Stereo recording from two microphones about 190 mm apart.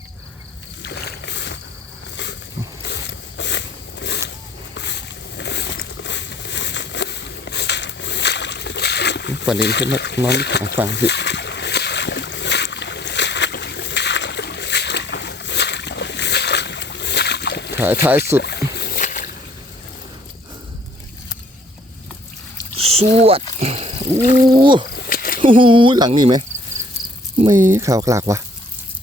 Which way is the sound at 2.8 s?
65° left (ahead or behind).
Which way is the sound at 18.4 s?
60° left (ahead or behind).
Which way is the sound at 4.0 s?
65° left (ahead or behind).